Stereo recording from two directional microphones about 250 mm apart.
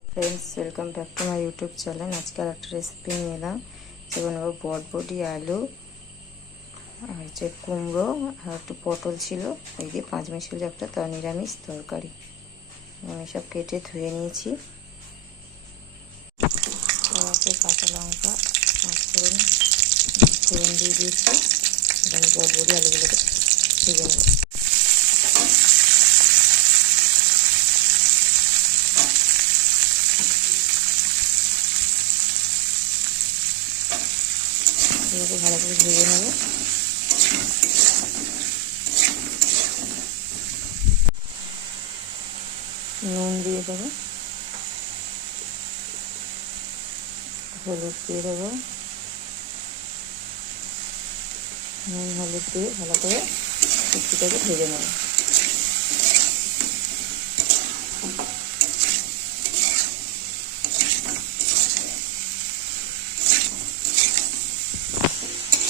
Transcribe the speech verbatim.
Friends welcome back to my YouTube channel. आज के एक रेसिपि निये एलाम जेमन बटबटी आलू और जे कुमड़ो और एक पटल छिलो এই যে पाँच मिशेल একটা তো নিরামিষ তরকারি আমি সব কেটে ধুয়ে নিয়েছি। কড়াইতে কাঁচা লঙ্কা পাঁচফোড়ন ফোড়ন দিয়ে দিয়েছি এবং বটবটি আলুগুলোকে ভেজে নেব। এগুলোকে ভালো করে ভেজে নেব। নুন দিয়ে দেবো, হলুদ দিয়ে দেবো, নুন হলুদ দিয়ে ভালো করে সবজিটাকে ভেজে নেব।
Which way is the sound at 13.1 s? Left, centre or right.
Centre.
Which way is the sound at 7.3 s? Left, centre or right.
Centre.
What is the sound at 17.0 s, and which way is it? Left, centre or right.
Water, right.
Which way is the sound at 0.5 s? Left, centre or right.
Centre.